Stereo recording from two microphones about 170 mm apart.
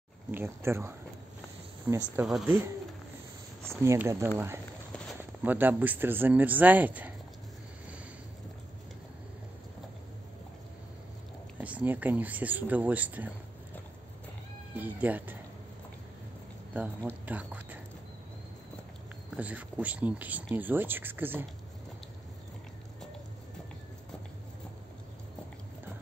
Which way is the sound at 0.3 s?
15° right (ahead or behind).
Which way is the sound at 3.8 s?
15° right (ahead or behind).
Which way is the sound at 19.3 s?
10° right (ahead or behind).